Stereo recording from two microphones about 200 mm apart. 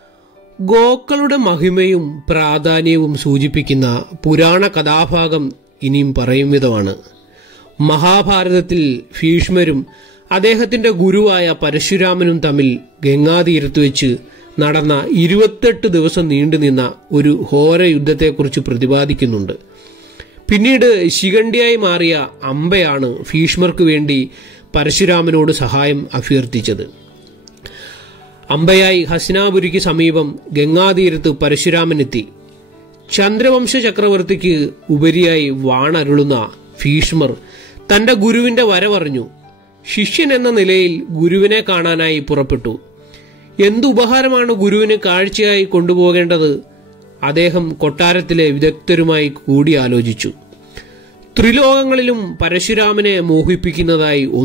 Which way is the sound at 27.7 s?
60° right (ahead or behind).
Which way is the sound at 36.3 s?
60° right (ahead or behind).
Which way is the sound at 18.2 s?
60° right (ahead or behind).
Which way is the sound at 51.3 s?
55° right (ahead or behind).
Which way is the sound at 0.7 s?
55° right (ahead or behind).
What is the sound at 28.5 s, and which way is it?
Speech, 60° right (ahead or behind).